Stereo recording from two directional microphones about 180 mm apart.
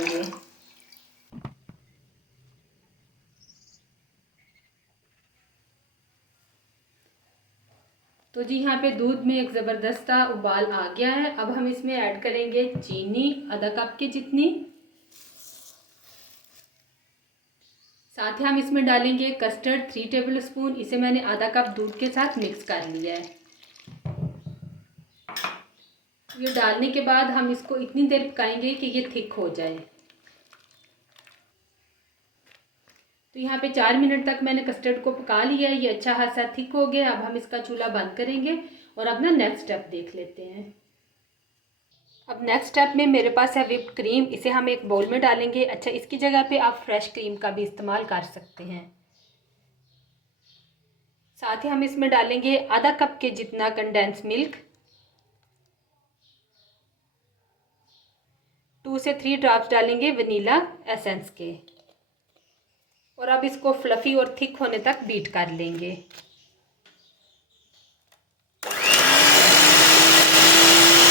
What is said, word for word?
तो जी यहाँ पे दूध में एक ज़बरदस्त उबाल आ गया है। अब हम इसमें ऐड करेंगे चीनी आधा कप की जितनी, साथ ही हम इसमें डालेंगे कस्टर्ड थ्री टेबल स्पून। इसे मैंने आधा कप दूध के साथ मिक्स कर लिया है। ये डालने के बाद हम इसको इतनी देर पकाएंगे कि ये थिक हो जाए। तो यहाँ पे चार मिनट तक मैंने कस्टर्ड को पका लिया है। ये अच्छा खासा थिक हो गया। अब हम इसका चूल्हा बंद करेंगे और अपना नेक्स्ट स्टेप देख लेते हैं। अब नेक्स्ट स्टेप में मेरे पास है व्हिप्ड क्रीम। इसे हम एक बाउल में डालेंगे। अच्छा, इसकी जगह पे आप फ्रेश क्रीम का भी इस्तेमाल कर सकते हैं। साथ ही हम इसमें डालेंगे आधा कप के जितना कंडेंस मिल्क, टू से थ्री ड्रॉप्स डालेंगे वनीला एसेंस के, और अब इसको फ्लफ़ी और थिक होने तक बीट कर लेंगे।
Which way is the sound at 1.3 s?
5° right (ahead or behind).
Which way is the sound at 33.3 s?
40° right (ahead or behind).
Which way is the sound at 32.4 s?
5° left (ahead or behind).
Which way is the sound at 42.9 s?
5° left (ahead or behind).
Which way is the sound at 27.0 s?
45° right (ahead or behind).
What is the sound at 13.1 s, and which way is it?
A woman's voice, 50° right (ahead or behind).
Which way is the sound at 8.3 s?
50° right (ahead or behind).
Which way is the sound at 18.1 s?
50° right (ahead or behind).